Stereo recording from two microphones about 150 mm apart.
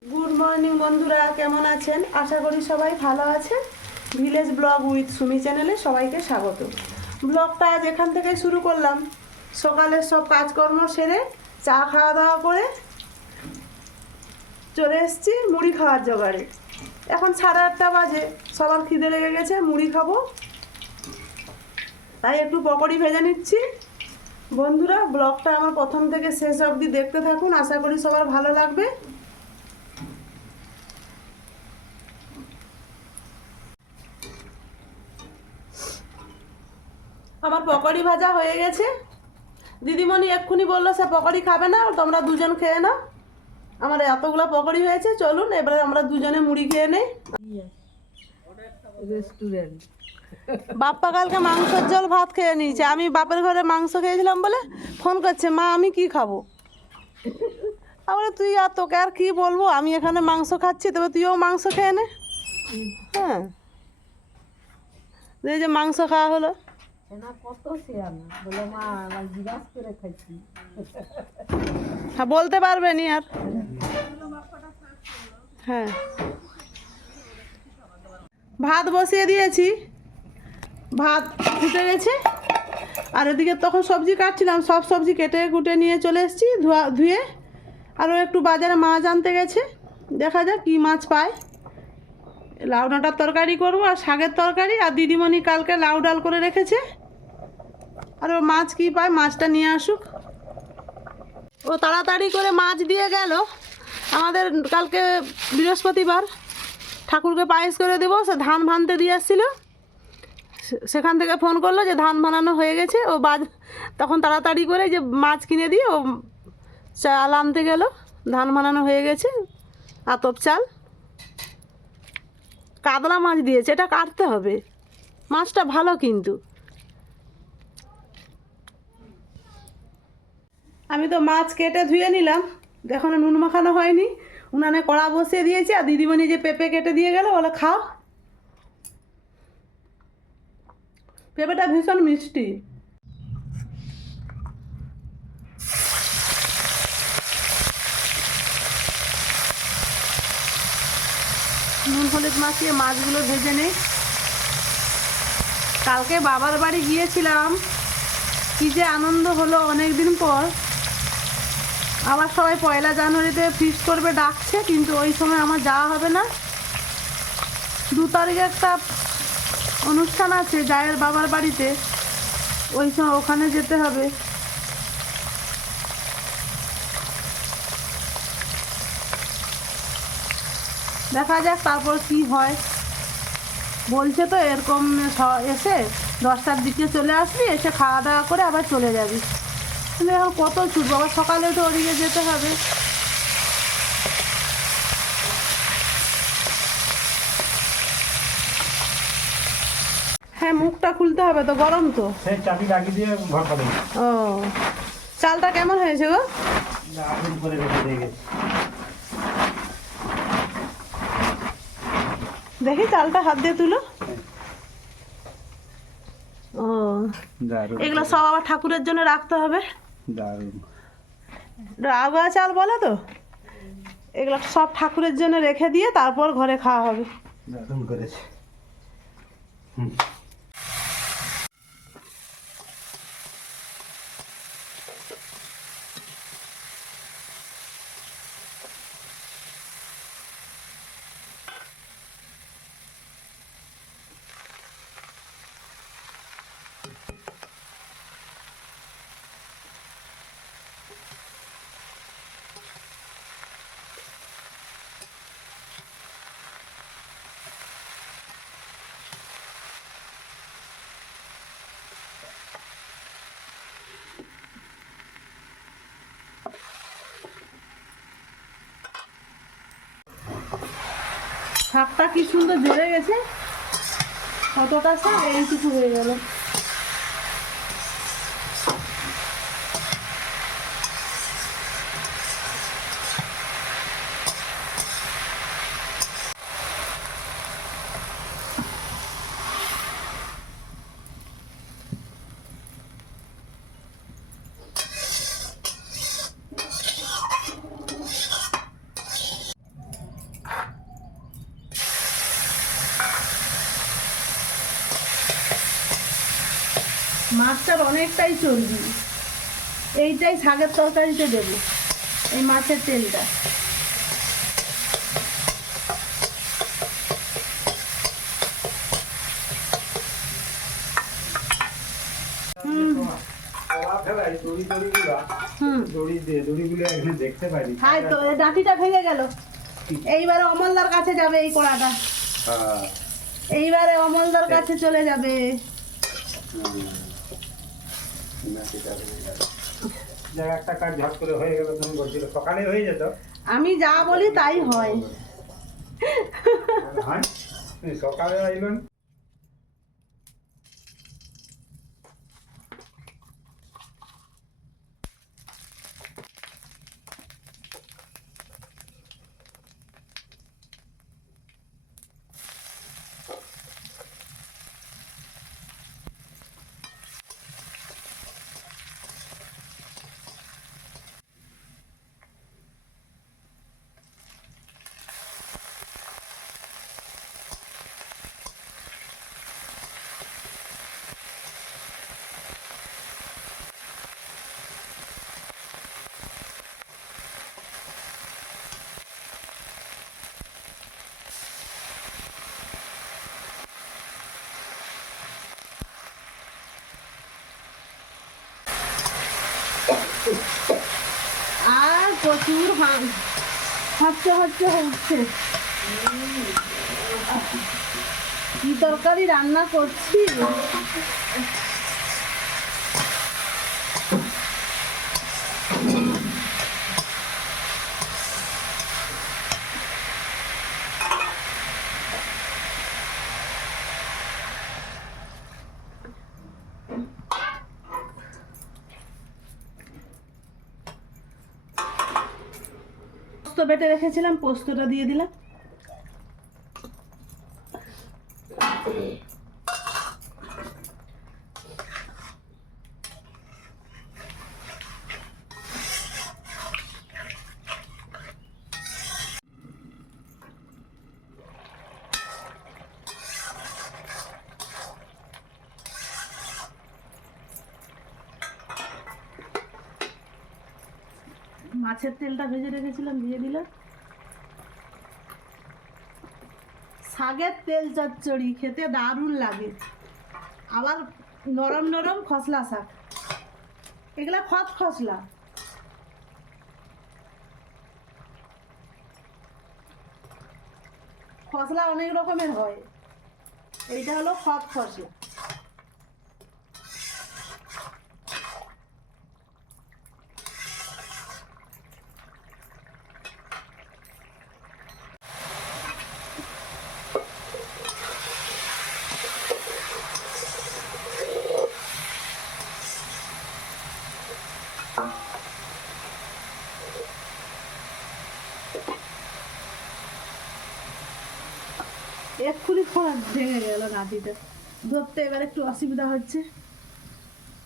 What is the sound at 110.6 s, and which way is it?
Speech, 10° left (ahead or behind).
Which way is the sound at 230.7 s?
10° right (ahead or behind).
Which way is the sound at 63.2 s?
10° right (ahead or behind).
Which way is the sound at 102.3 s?
10° right (ahead or behind).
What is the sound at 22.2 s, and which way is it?
Speech, 45° left (ahead or behind).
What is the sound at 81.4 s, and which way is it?
A woman's voice, centre (ahead or behind).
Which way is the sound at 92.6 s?
Centre (ahead or behind).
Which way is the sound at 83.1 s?
5° left (ahead or behind).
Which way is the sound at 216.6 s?
Centre (ahead or behind).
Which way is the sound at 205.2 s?
Centre (ahead or behind).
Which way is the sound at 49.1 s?
60° left (ahead or behind).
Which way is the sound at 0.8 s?
45° left (ahead or behind).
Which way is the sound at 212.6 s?
Centre (ahead or behind).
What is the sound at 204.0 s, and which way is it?
Speech, 5° right (ahead or behind).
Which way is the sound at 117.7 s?
10° left (ahead or behind).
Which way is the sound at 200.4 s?
5° right (ahead or behind).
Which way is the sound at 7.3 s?
45° left (ahead or behind).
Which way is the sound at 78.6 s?
5° right (ahead or behind).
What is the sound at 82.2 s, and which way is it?
Dishes, 15° right (ahead or behind).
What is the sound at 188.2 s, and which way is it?
Speech, 15° left (ahead or behind).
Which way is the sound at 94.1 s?
Centre (ahead or behind).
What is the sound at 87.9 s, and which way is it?
A woman's voice, 10° left (ahead or behind).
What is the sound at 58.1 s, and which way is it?
A woman's voice, centre (ahead or behind).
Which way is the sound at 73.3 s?
40° left (ahead or behind).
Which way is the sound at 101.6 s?
5° left (ahead or behind).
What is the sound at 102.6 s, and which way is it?
Speech, 10° left (ahead or behind).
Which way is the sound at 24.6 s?
40° left (ahead or behind).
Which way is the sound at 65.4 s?
10° right (ahead or behind).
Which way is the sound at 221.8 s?
Centre (ahead or behind).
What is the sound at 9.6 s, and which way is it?
Speech, 80° left.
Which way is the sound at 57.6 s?
20° left (ahead or behind).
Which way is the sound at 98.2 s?
Centre (ahead or behind).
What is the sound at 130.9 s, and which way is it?
Speech, 10° right (ahead or behind).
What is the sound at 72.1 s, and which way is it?
A woman's voice, 5° right (ahead or behind).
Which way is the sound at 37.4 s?
35° left (ahead or behind).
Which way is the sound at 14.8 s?
45° left (ahead or behind).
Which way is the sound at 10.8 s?
50° left (ahead or behind).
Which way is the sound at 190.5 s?
Centre (ahead or behind).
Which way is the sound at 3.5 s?
45° left (ahead or behind).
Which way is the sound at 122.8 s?
10° left (ahead or behind).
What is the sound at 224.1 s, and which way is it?
A woman's voice, centre (ahead or behind).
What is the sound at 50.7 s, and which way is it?
A woman's voice, 5° left (ahead or behind).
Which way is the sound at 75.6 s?
Centre (ahead or behind).